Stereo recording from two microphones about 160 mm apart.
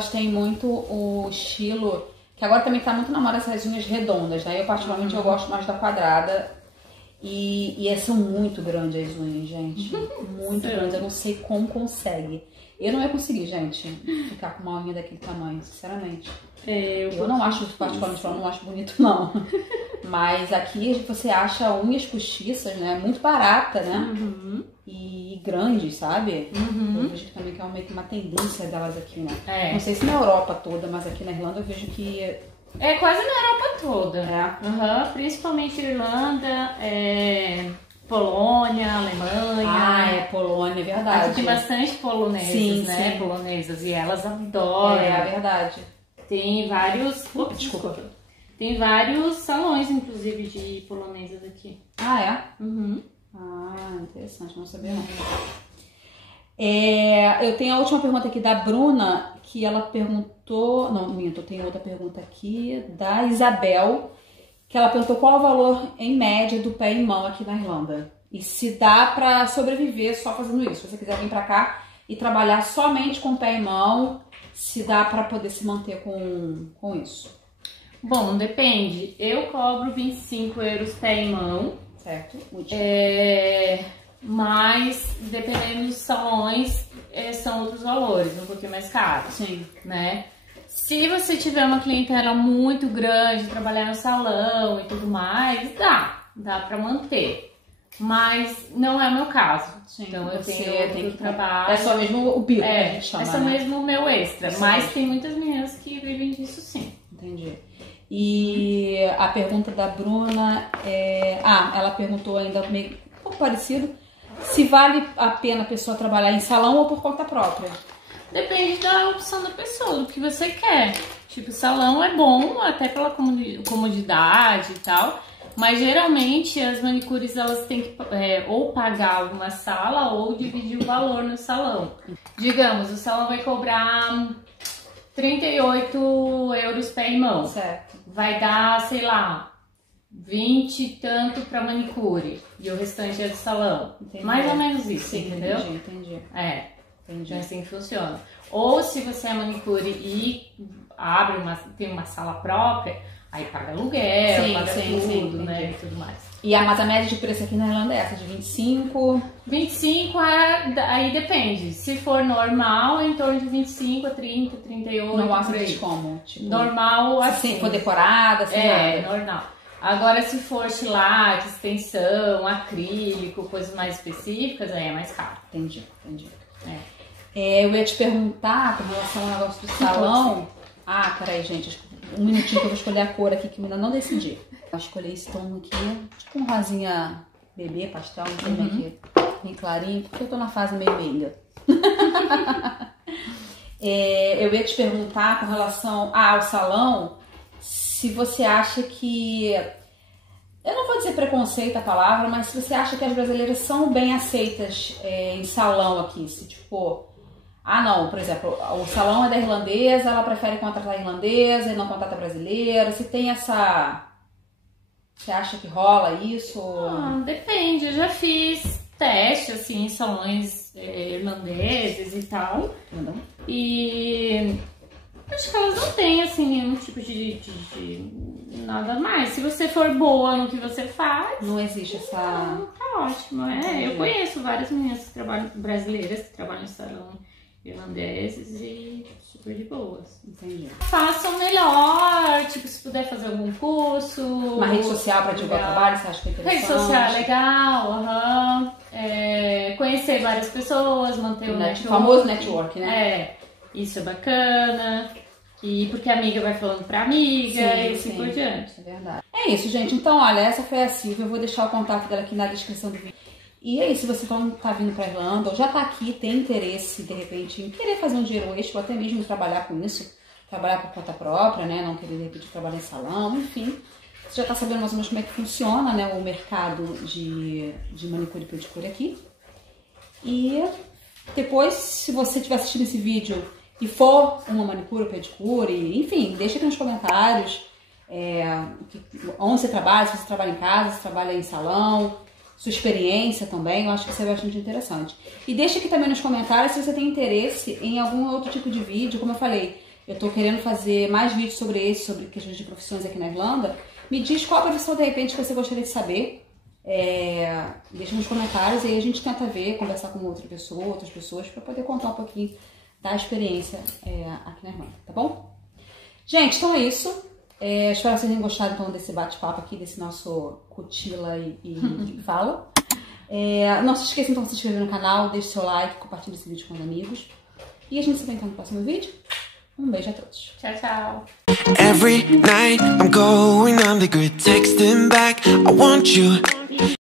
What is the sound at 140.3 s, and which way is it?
A woman's voice, 20° left (ahead or behind).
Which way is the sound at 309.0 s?
35° right (ahead or behind).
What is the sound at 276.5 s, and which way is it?
A woman's voice, 35° right (ahead or behind).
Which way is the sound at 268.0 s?
35° right (ahead or behind).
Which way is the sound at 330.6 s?
25° left (ahead or behind).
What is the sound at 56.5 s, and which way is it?
A woman's voice, 40° right (ahead or behind).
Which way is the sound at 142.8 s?
20° left (ahead or behind).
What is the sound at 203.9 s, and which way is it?
A woman's voice, 35° right (ahead or behind).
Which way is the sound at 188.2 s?
10° right (ahead or behind).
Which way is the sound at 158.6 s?
35° right (ahead or behind).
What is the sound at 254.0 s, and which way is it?
Speech, 25° left (ahead or behind).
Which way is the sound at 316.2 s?
30° right (ahead or behind).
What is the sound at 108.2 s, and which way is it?
Speech, 35° right (ahead or behind).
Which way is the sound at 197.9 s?
30° right (ahead or behind).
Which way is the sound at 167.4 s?
35° right (ahead or behind).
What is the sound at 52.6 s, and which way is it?
A woman's voice, 15° left (ahead or behind).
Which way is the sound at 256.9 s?
25° left (ahead or behind).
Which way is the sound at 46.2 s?
15° left (ahead or behind).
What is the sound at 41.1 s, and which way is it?
Speech, 20° left (ahead or behind).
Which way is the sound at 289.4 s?
35° right (ahead or behind).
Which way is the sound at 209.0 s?
30° right (ahead or behind).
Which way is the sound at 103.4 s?
20° left (ahead or behind).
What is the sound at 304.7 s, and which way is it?
A woman's voice, 40° right (ahead or behind).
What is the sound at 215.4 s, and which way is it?
A woman's voice, 30° right (ahead or behind).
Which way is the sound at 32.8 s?
20° left (ahead or behind).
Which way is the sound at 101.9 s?
30° right (ahead or behind).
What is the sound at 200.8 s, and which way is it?
Speech, 30° right (ahead or behind).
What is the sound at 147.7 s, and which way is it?
A woman's voice, 20° left (ahead or behind).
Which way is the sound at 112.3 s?
40° right (ahead or behind).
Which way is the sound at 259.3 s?
30° right (ahead or behind).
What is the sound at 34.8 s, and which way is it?
Speech, 20° left (ahead or behind).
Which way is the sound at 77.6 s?
25° left (ahead or behind).